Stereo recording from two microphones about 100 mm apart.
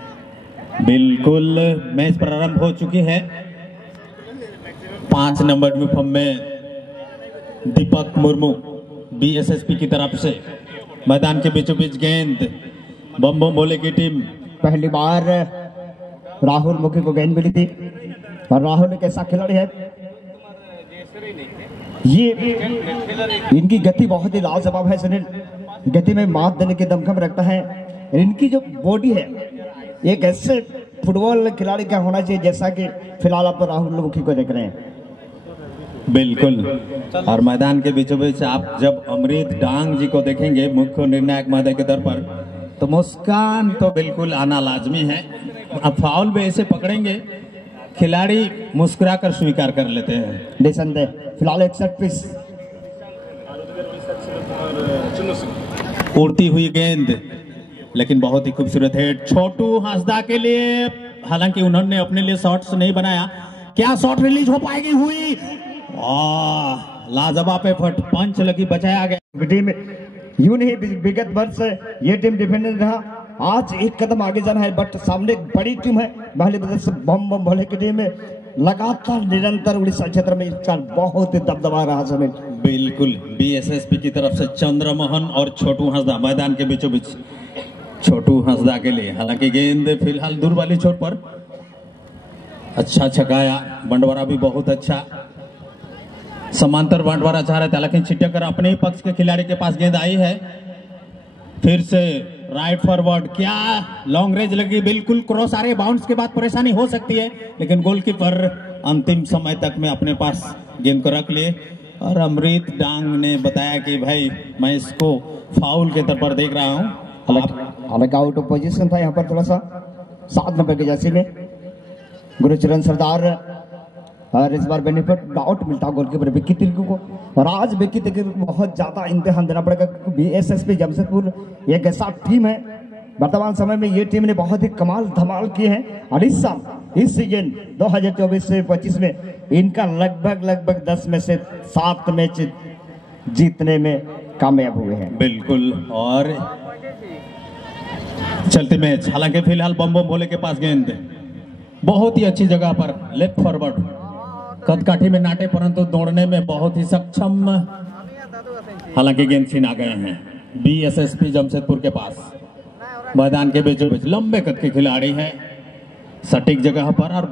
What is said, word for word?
बिल्कुल मैच प्रारंभ हो चुकी है। पांच नंबर यूनिफॉर्म में दीपक मुर्मू बीएसएसपी की तरफ से मैदान के बीचों बीच गेंद बम बम भोले की टीम। पहली बार राहुल मुखी को गेंद मिली थी और राहुल एक ऐसा खिलाड़ी है, ये इनकी गति बहुत ही लाजवाब है सुनील, गति में मात देने की दमखम रखता है। इनकी जो बॉडी है एक ऐसे फुटबॉल खिलाड़ी का होना चाहिए जैसा कि फिलहाल आप राहुल मुखी को देख रहे हैं। बिल्कुल, और मैदान के बीचों बीच आप जब अमृत डांग जी को देखेंगे मुख्य निर्णायक महोदय के तौर पर, तो मुस्कान तो बिल्कुल आना लाजमी है। अब फाउल भी ऐसे पकड़ेंगे खिलाड़ी मुस्कुराकर स्वीकार कर लेते हैं। निसंदेह फिलहाल इकसठ पीस उड़ती हुई गेंद, लेकिन बहुत ही खूबसूरत है छोटू हंसदा के लिए। हालांकि उन्होंने अपने लिए शॉट्स नहीं बनाया, क्या शॉट रिलीज हो पाएगी? हुई, लाजवाब पे फट पंच लगी, बचाया गया। टीम यूं नहीं विगत वर्ष ये टीम डिफेंडर रहा, आज एक कदम आगे जाना है, बट सामने एक बड़ी टीम है पहले प्रदेश बम बम भोले की टीम में लगातार निरंतर उड़ीसा क्षेत्र में इसका बहुत ही दबदबा रहा समय। बिल्कुल, बीएसएसपी की तरफ से चंद्रमोहन और छोटू हंसदा मैदान के बीचों बीच। छोटू हंसदा के लिए हालांकि गेंद फिलहाल दूर वाली छोर पर, अच्छा छकाया, बंटवारा भी बहुत अच्छा, समांतर बंटवारा चाह रहे थे, लेकिन छिटकर अपने ही पक्ष के खिलाड़ी के पास गेंद आई है। फिर से राइट फॉरवर्ड, क्या लॉन्ग रेंज लगी, बिल्कुल क्रॉस आ रही, बाउंस के बाद परेशानी हो सकती है, लेकिन गोलकीपर अंतिम समय तक में अपने पास गेंद को रख लिए। और अमृत डांग ने बताया कि भाई मैं इसको फाउल के तौर पर देख रहा हूँ। हालांकि आउट ऑफ पोजीशन था यहाँ पर थोड़ा सा, सात नंबर के जैसे में गुरुचरण सरदार, और इस बार बेनिफिट डाउट मिलता है गोलकीपर विक्की तिलकू को, और आज विक्की तिलकू को बहुत ज्यादा इम्तिहान देना पड़ेगा। बीएसएसपी जमशेदपुर एक ऐसा टीम है, वर्तमान समय में ये टीम ने बहुत ही कमाल धमाल किए हैं, और इस साल इस सीजन दो हजार चौबीस से पच्चीस में इनका लगभग लगभग दस में से सात मैच जीतने में कामयाब हुए हैं। बिल्कुल, और चलते मैच हालांकि फिलहाल बम बम भोले के पास गेंद बहुत ही अच्छी जगह पर लेफ्ट फॉरवर्ड, कदकाठी में नाटे परंतु दौड़ने में बहुत ही सक्षम, हालांकि गेंद छीना गए हैं बीएसएसपी जमशेदपुर के पास। मैदान के बीचों बीच लंबे कद के खिलाड़ी हैं, सटीक जगह पर और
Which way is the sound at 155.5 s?
40° right (ahead or behind).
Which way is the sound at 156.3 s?
15° right (ahead or behind).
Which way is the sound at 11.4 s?
Centre (ahead or behind).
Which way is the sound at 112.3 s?
40° left (ahead or behind).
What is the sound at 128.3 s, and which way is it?
A man's voice, 25° right (ahead or behind).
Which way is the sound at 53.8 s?
20° right (ahead or behind).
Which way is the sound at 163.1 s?
25° right (ahead or behind).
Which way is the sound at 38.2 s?
20° right (ahead or behind).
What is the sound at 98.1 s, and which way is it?
A man's voice, 15° right (ahead or behind).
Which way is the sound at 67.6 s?
50° left (ahead or behind).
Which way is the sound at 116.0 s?
30° left (ahead or behind).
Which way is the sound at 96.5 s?
30° right (ahead or behind).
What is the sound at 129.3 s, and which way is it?
A man's voice, 50° right (ahead or behind).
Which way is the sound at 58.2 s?
15° left (ahead or behind).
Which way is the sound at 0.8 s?
50° right (ahead or behind).